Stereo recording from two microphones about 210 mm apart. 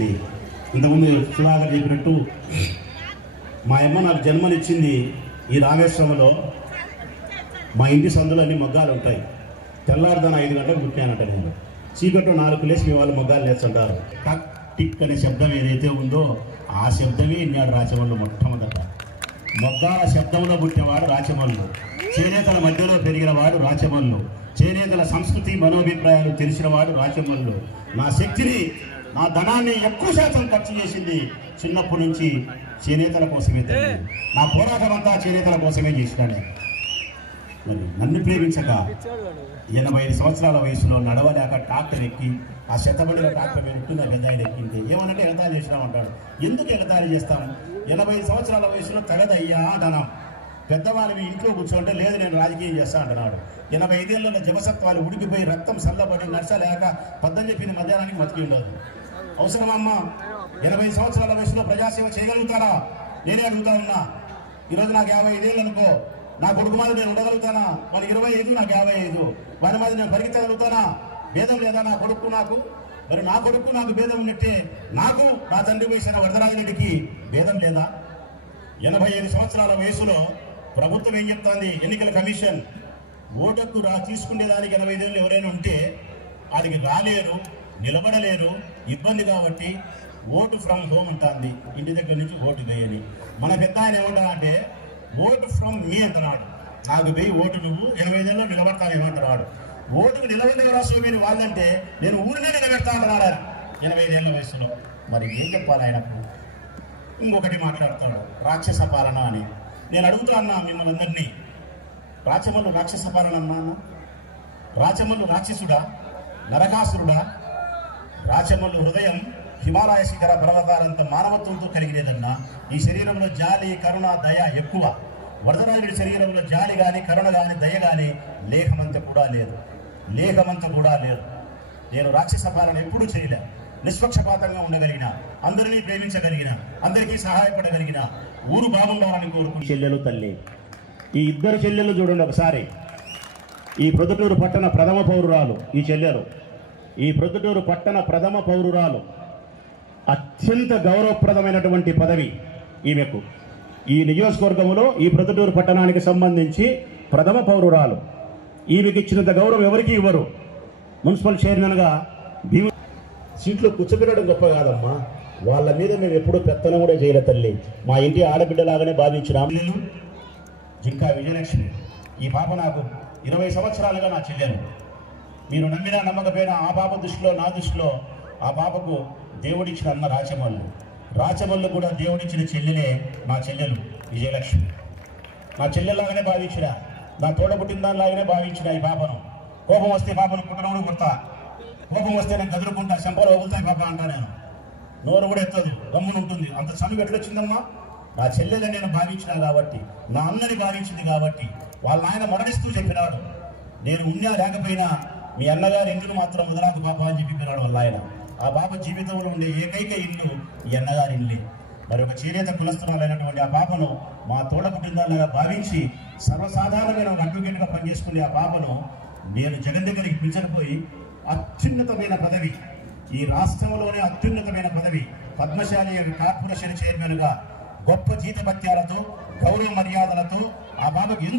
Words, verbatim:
ఇంతకుముందు సుధాకర్ చెప్పినట్టు మా అమ్మ నాకు జన్మనిచ్చింది ఈ రామేశ్వరంలో. మా ఇంటి సందులో అన్ని మగ్గాలు ఉంటాయి. తెల్లారుదాన ఐదు గంటలకు ముఖ్యానంట నేను చీకట్లో నాలుగు లేచి మీ వాళ్ళు మగ్గాలు నేర్చుంటారు. టక్ టిక్ అనే శబ్దం ఏదైతే ఉందో ఆ శబ్దమే ఇన్నాడు రాచమల్లు మొట్టమొదట. మొగ్గాల శబ్దంలో పుట్టినవాడు రాచమల్లు. చేనేతల మధ్యలో పెరిగిన వాడు రాచమల్లు. చేనేతల సంస్కృతి మనోభిప్రాయాలు తెలిసినవాడు రాచమల్లు. నా శక్తిని నా ధనాన్ని ఎక్కువ శాతం ఖర్చు చేసింది చిన్నప్పటి నుంచి చేనేతల కోసమే. నా పోరాటం అంతా చేనేతల కోసమే చేసినాడు. మరి నన్ను ప్రేమించక ఎనభై ఐదు సంవత్సరాల వయసులో నడవలేక ట్రాక్టర్ ఎక్కి ఆ శతబడిన ట్రాక్టర్ మీద ఉంటుందా పెద్ద ఆయన ఎక్కింది ఏమనంటే ఎగతాళి చేసినామంటాడు. ఎందుకు ఎగతాళి చేస్తాను? ఎనభై ఐదు సంవత్సరాల వయసులో తగదయ్యా ధనం. పెద్దవాళ్ళని ఇంట్లో కూర్చోంటే లేదు నేను రాజకీయం చేస్తా అంటున్నాడు. ఎనభై ఐదేళ్లలో జవసత్వాలు ఉడికిపోయి రక్తం సల్లబడి నర్సలేక పద్దం చెప్పిన మధ్యాహ్నానికి బతికి ఉండదు. అవసరమమ్మా? ఎనభై సంవత్సరాల వయసులో ప్రజాసేవ చేయగలుగుతారా? నేనే అడుగుతా ఉన్నా. ఈరోజు నాకు యాభై ఐదేళ్ళు అనుకో, నా కొడుకు మాది నేను ఉండగలుగుతానా? మరి ఇరవై ఐదు నాకు యాభై ఐదు వారి మాది నేను పరిగెత్తగలుగుతానా? భేదం లేదా నా కొడుకు నాకు? మరి నా కొడుకు నాకు భేదం ఉన్నట్టే నాకు నా తండ్రి వయసిన వరదరాజరెడ్డికి భేదం లేదా? ఎనభై ఐదు సంవత్సరాల వయసులో ప్రభుత్వం ఏం చెప్తుంది? ఎన్నికల కమిషన్ ఓటుకు రా తీసుకునేదానికి ఎనభై ఐదేళ్ళు ఎవరైనా ఉంటే వారికి రాలేరు, నిలబడలేరు, ఇబ్బంది కాబట్టి ఓటు ఫ్రమ్ హోమ్ అంటుంది. ఇంటి దగ్గర నుంచి ఓటు వేయని. మన పెద్ద ఆయన ఏమంటా అంటే ఓటు ఫ్రమ్ మీ అంటున్నాడు. నాకు పోయి ఓటు నువ్వు ఎనభై ఐదేళ్ళలో నిలబడతాను ఏమంటున్నాడు. ఓటుకు నిలబడేవారు రాష్ట్రం వాళ్ళంటే నేను ఊరినే నిలబెడతా అంటున్నాడు ఎనభై ఐదేళ్ల వయసులో. మరి ఏం చెప్పాలి ఆయనకు? ఇంకొకటి మాట్లాడతాడు రాక్షస పాలన అని. నేను అడుగుతా అన్నా మిమ్మల్ని అందరినీ, రాచమల్లు రాక్షస పాలన అన్నా? రాచమల్లు రాక్షసుడా, నరకాసురుడా? రాచమల్లు హృదయం హిమాలయ శిఖర పర్వతాలంత మానవత్వంతో కలిగినదన్నా. ఈ శరీరంలో జాలి, కరుణ, దయ ఎక్కువ. వరదరాజుడి శరీరంలో జాలి కానీ, కరుణ కానీ, దయ కానీ లేఖమంత కూడా లేదు. లేఖమంత కూడా లేదు. నేను రాక్షస పాలన ఎప్పుడూ చేయలే. నిష్పక్షపాతంగా ఉండగలిగిన, అందరినీ ప్రేమించగలిగిన, అందరికీ సహాయపడగలిగిన, ఊరు బాగుండాలని కోరుకుని చెల్లెలు తల్లి. ఈ ఇద్దరు చెల్లెలు చూడండి ఒకసారి. ఈ ప్రొద్దుటూరు పట్టణ ప్రథమ పౌరురాలు ఈ చెల్లెలు. ఈ ప్రొద్దుటూరు పట్టణ ప్రథమ పౌరురాలు. అత్యంత గౌరవప్రదమైనటువంటి పదవి ఈమెకు. ఈ నియోజకవర్గంలో ఈ ప్రొద్దుటూరు పట్టణానికి సంబంధించి ప్రథమ పౌరురాలు. ఈమెకి ఇచ్చినంత గౌరవం ఎవరికి ఇవ్వరు. మున్సిపల్ చైర్మన్గా భీము సీట్లు కూర్చోబెట్టడం గొప్ప కాదమ్మా. వాళ్ళ మీద మేము ఎప్పుడూ పెత్తనం కూడా చేయలే తల్లి. మా ఇంటి ఆడబిడ్డలాగానే భావించినాం. జింకా విజయలక్ష్మి ఈ పాప నాకు ఇరవై సంవత్సరాలుగా నా చెల్లెలు. మీరు నమ్మినా నమ్మకపోయినా ఆ పాప దృష్టిలో, నా దృష్టిలో ఆ పాపకు దేవుడిచ్చిన అన్న రాచమల్లు. రాచమల్లు కూడా దేవుడిచ్చిన చెల్లెలే నా చెల్లెలు విజయలక్ష్మి. నా చెల్లెలాగానే భావించిన, నా తోడ పుట్టిన దానిలాగానే భావించిన ఈ పాపను. కోపం వస్తే పాపను కుట్టడం కొడతా, కోపం వస్తే నేను గదులుకుంటా, చెంపలు వగులుతాయి పాప అంటా. నేను నోరు కూడా ఎత్తదు, గమ్మున ఉంటుంది. అంత చనువు ఎట్లొచ్చిందమ్మా? నా చెల్లెలని నేను భావించిన కాబట్టి, నా అన్నని భావించింది కాబట్టి. వాళ్ళ ఆయన మరణిస్తూ చెప్పినాడు, నేను ఉన్నా లేకపోయినా మీ అన్నగారి ఇంటిని మాత్రం వదలాకు పాప అని చెప్పినాడు వాళ్ళ ఆయన. ఆ పాప జీవితంలో ఉండే ఏకైక ఇల్లు ఈ అన్నగారి ఇల్లు. మరి ఒక చేనేత కులస్తురాలైనటువంటి ఆ పాపను మా తోడ పుట్టిందాలుగా భావించి సర్వసాధారణమైన అడ్వకేట్గా పనిచేసుకునే ఆ పాపను నేను జగన్ దగ్గరికి పిలిచకపోయి అత్యున్నతమైన పదవి, ఈ రాష్ట్రంలోనే అత్యున్నతమైన పదవి పద్మశాలి కార్పొరేషన్ చైర్మన్గా గొప్ప జీతభత్యాలతో, గౌరవ మర్యాదలతో ఆ బాబుకి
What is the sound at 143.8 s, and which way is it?
A man's voice, 25° right (ahead or behind).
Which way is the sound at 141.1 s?
30° right (ahead or behind).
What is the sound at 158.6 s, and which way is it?
A man's voice, 25° right (ahead or behind).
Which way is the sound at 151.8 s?
25° right (ahead or behind).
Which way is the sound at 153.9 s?
25° right (ahead or behind).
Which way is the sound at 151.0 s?
40° right (ahead or behind).